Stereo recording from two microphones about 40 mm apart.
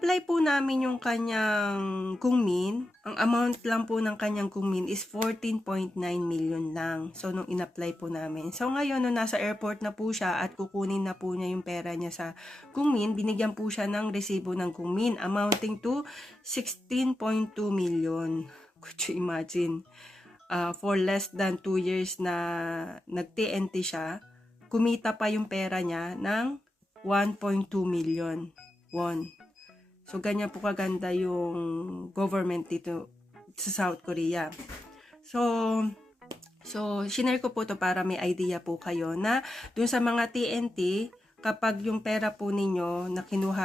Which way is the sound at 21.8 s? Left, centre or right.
Centre.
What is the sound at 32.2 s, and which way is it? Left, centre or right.
Speech, centre.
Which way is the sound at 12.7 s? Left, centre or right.
Left.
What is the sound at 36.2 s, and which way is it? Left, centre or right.
Music, centre.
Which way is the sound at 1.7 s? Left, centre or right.
Left.